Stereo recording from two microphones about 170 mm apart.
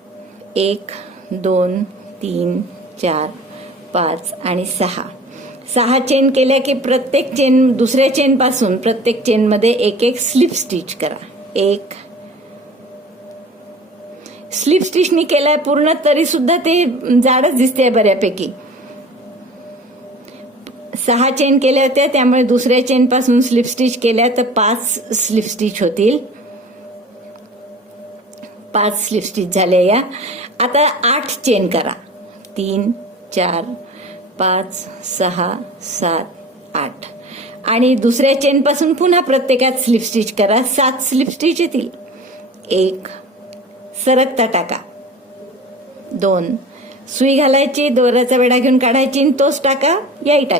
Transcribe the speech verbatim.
एक दोन तीन चार पाच आणि सहा सहा चेन केल्या की प्रत्येक चेन दुसऱ्या चेन पासून प्रत्येक चेन मध्ये एक एक स्लिप स्टिच करा. एक स्लिप स्टिचनी केलाय पूर्ण तरी सुद्धा ते जाडच दिसते बऱ्यापैकी. सहा चेन केल्या होत्या त्यामुळे दुसऱ्या चेन पासून स्लिप स्टिच केल्या तर पाच स्लिप स्टिच होतील. पाच स्लिप स्टिच झाल्या या. आता आठ चेन करा. तीन चार पाच सहा सात आठ आणि दुसऱ्या चेन पासून पुन्हा प्रत्येकात स्लिप स्टिच करा. सात स्लिप स्टिच येतील. एक सरकता टाका. दोन सुई घालायची दोऱ्याचा वेढा घेऊन काढायची तोच टाका याही टाका.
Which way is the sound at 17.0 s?
45° right (ahead or behind).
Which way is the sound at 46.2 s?
45° right (ahead or behind).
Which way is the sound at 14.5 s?
45° right (ahead or behind).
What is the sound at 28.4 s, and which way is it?
A woman's voice, 45° right (ahead or behind).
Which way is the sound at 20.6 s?
40° right (ahead or behind).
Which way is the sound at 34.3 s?
40° right (ahead or behind).